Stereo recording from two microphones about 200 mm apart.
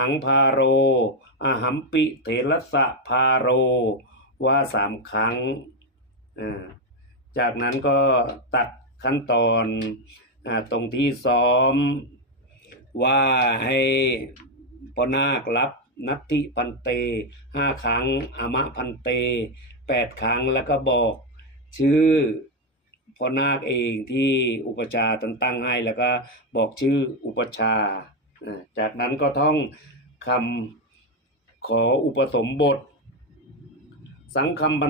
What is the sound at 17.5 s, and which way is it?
Speech, 60° left (ahead or behind).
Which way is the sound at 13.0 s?
60° left (ahead or behind).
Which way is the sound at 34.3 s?
60° left (ahead or behind).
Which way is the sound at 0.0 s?
60° left (ahead or behind).